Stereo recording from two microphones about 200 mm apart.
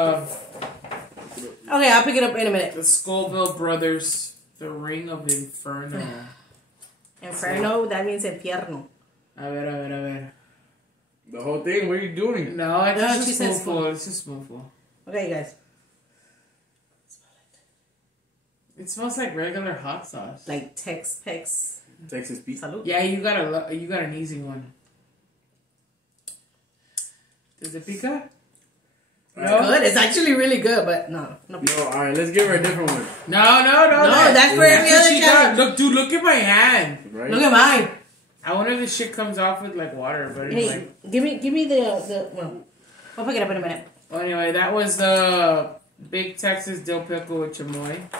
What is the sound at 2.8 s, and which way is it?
Speech, 20° left (ahead or behind).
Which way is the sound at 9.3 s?
20° left (ahead or behind).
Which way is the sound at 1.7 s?
Centre (ahead or behind).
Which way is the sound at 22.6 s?
15° left (ahead or behind).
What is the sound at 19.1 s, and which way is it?
Speech, 15° left (ahead or behind).